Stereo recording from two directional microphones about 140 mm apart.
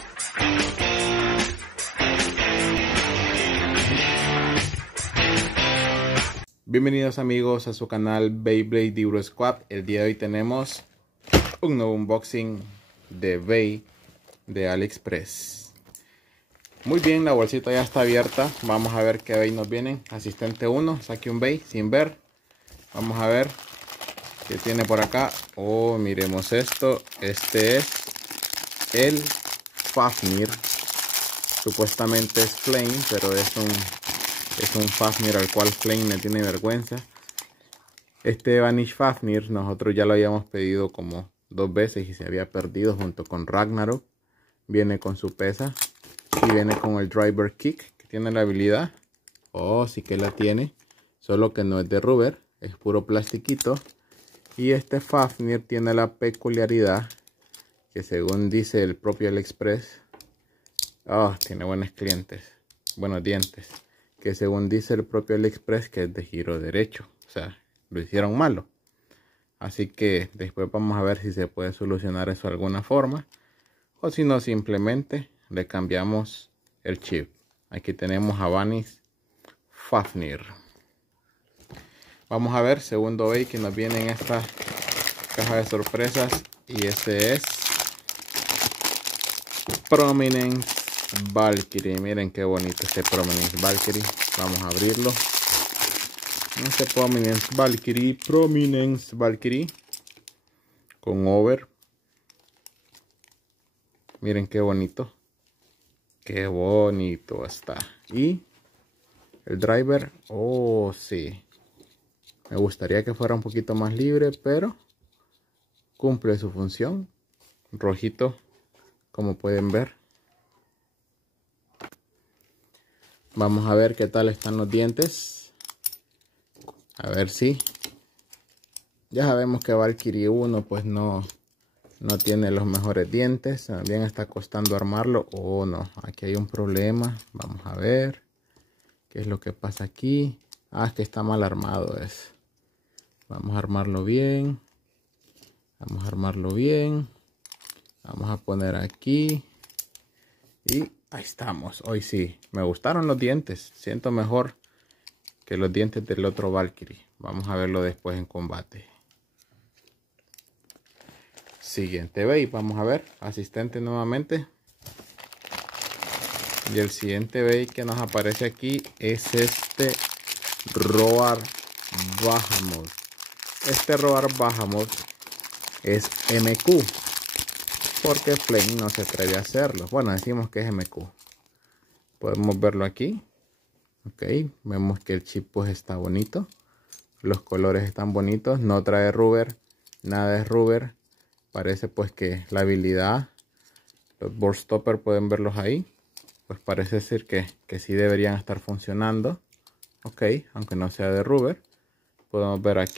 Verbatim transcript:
Bienvenidos amigos a su canal Beyblade Hero Squad. El día de hoy tenemos un nuevo unboxing de Bey de AliExpress. Muy bien, la bolsita ya está abierta. Vamos a ver qué Bey nos vienen. Asistente uno, saque un Bey sin ver. Vamos a ver qué tiene por acá. Oh, miremos esto. Este es el Fafnir. Supuestamente es Flame, pero es un Es un Fafnir al cual Flame me tiene vergüenza. Este Vanish Fafnir nosotros ya lo habíamos pedido como dos veces y se había perdido junto con Ragnarok. Viene con su pesa y viene con el Driver Kick que tiene la habilidad. Oh, sí que la tiene. Solo que no es de rubber, es puro plastiquito. Y este Fafnir tiene la peculiaridad que, según dice el propio AliExpress, oh, tiene buenos clientes, buenos dientes. Que según dice el propio AliExpress que es de giro derecho, o sea, lo hicieron malo. Así que después vamos a ver si se puede solucionar eso de alguna forma, o si no, simplemente le cambiamos el chip. Aquí tenemos a Vanish Fafnir. Vamos a ver, segundo Bey que nos viene en esta caja de sorpresas, y ese es Prominence Valkyrie. Miren qué bonito este Prominence Valkyrie. Vamos a abrirlo. Este Prominence Valkyrie, Prominence Valkyrie con over. Miren qué bonito. Qué bonito está. Y el driver, oh sí. Me gustaría que fuera un poquito más libre, pero cumple su función. Rojito, como pueden ver. Vamos a ver qué tal están los dientes. A ver si. Ya sabemos que Valkyrie uno pues no, no tiene los mejores dientes. También está costando armarlo. Oh no, aquí hay un problema. Vamos a ver qué es lo que pasa aquí. Ah, es que está mal armado. Es. Vamos a armarlo bien. Vamos a armarlo bien. Vamos a poner aquí. Y ahí estamos. Hoy sí. Me gustaron los dientes. Siento mejor que los dientes del otro Valkyrie. Vamos a verlo después en combate. Siguiente Bey. Vamos a ver. Asistente nuevamente. Y el siguiente Bey que nos aparece aquí es este Roar Bahamut. Este Roar Bahamut es M Q. Porque Flame no se atreve a hacerlo. Bueno, decimos que es M Q. Podemos verlo aquí. Ok, vemos que el chip pues está bonito. Los colores están bonitos. No trae rubber. Nada es rubber. Parece pues que la habilidad, los board stopper pueden verlos ahí. Pues parece ser que, que sí deberían estar funcionando. Ok, aunque no sea de rubber. Podemos ver aquí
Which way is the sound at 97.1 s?
20° left (ahead or behind).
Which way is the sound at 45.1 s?
20° left (ahead or behind).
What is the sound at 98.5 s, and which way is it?
Speech, 50° left (ahead or behind).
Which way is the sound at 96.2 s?
10° left (ahead or behind).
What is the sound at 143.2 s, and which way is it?
Speech, 50° left (ahead or behind).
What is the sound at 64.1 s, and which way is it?
Speech, 20° left (ahead or behind).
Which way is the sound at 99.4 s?
5° left (ahead or behind).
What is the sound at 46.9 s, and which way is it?
Speech, 25° left (ahead or behind).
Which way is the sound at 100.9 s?
Centre (ahead or behind).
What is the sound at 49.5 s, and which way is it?
Speech, 55° left (ahead or behind).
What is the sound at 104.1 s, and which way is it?
Speech, 10° left (ahead or behind).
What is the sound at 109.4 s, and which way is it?
Speech, 20° left (ahead or behind).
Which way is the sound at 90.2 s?
5° right (ahead or behind).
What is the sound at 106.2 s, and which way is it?
Speech, 5° left (ahead or behind).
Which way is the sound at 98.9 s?
30° left (ahead or behind).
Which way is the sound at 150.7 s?
20° left (ahead or behind).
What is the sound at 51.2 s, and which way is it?
Speech, 40° left (ahead or behind).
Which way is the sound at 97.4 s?
5° left (ahead or behind).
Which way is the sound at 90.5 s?
20° left (ahead or behind).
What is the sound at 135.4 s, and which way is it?
Speech, 25° left (ahead or behind).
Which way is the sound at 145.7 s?
45° left (ahead or behind).